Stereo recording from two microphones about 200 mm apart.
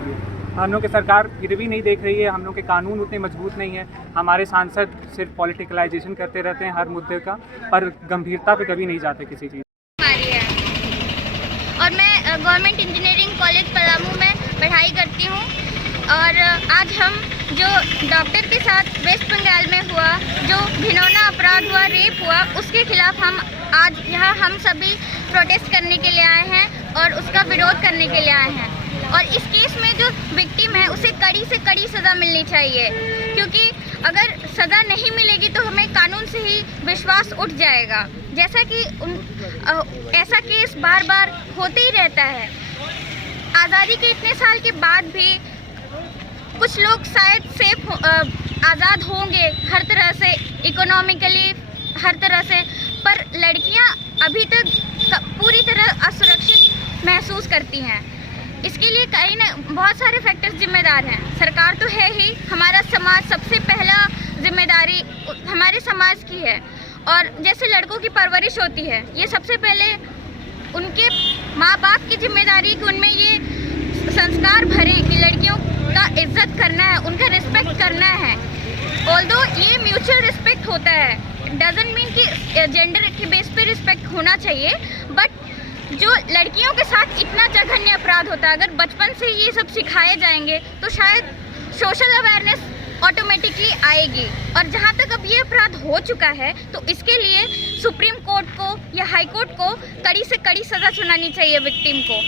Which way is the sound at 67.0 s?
15° right (ahead or behind).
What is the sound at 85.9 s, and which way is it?
A woman's voice, 15° right (ahead or behind).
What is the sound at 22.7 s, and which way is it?
Speech, 20° right (ahead or behind).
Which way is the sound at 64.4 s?
15° right (ahead or behind).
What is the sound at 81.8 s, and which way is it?
Vehicle, 15° right (ahead or behind).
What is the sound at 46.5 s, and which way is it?
A woman's voice, 20° right (ahead or behind).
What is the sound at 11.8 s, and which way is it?
Speech, 15° right (ahead or behind).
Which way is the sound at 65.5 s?
20° right (ahead or behind).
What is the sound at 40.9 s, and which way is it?
Vehicle, 15° right (ahead or behind).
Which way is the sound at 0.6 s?
10° right (ahead or behind).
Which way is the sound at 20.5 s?
20° right (ahead or behind).